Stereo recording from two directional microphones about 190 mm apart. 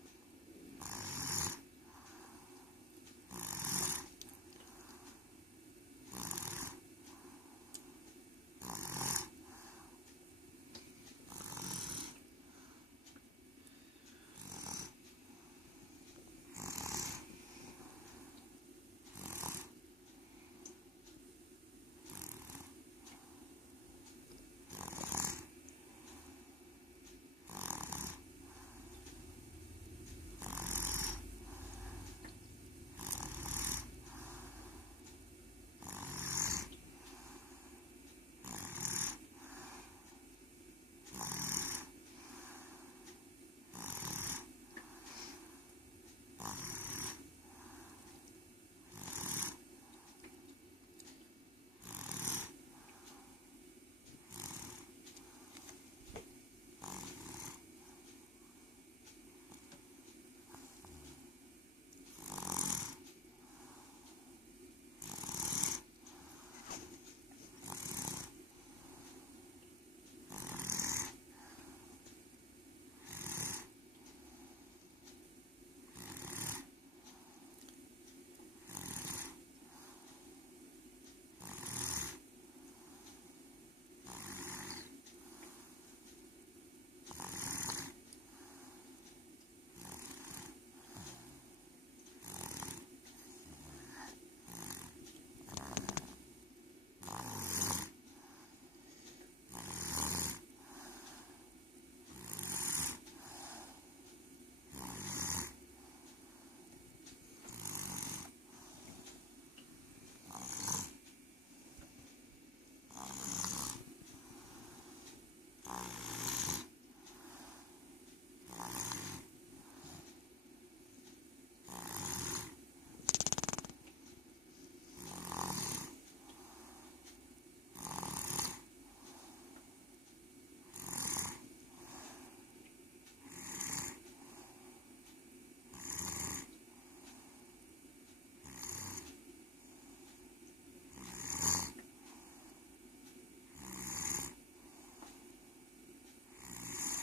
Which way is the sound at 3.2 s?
10° right (ahead or behind).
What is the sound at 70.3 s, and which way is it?
Snoring, 10° right (ahead or behind).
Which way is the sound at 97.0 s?
10° right (ahead or behind).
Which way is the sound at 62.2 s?
10° right (ahead or behind).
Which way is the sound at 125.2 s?
10° right (ahead or behind).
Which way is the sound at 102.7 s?
10° right (ahead or behind).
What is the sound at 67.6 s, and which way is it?
Snoring, 15° right (ahead or behind).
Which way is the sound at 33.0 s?
10° right (ahead or behind).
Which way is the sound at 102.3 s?
10° right (ahead or behind).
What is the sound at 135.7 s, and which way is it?
Dog, 10° right (ahead or behind).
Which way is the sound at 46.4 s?
10° right (ahead or behind).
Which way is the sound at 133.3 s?
10° right (ahead or behind).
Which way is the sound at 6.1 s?
10° right (ahead or behind).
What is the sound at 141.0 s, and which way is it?
Snoring, 10° right (ahead or behind).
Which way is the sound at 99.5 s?
10° right (ahead or behind).